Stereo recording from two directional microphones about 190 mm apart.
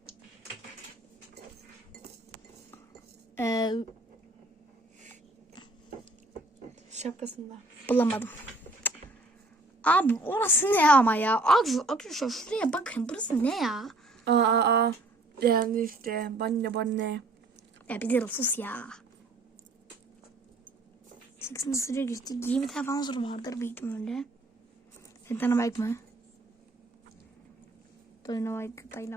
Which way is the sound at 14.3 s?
65° right (ahead or behind).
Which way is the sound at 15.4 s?
50° right (ahead or behind).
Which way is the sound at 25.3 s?
10° left (ahead or behind).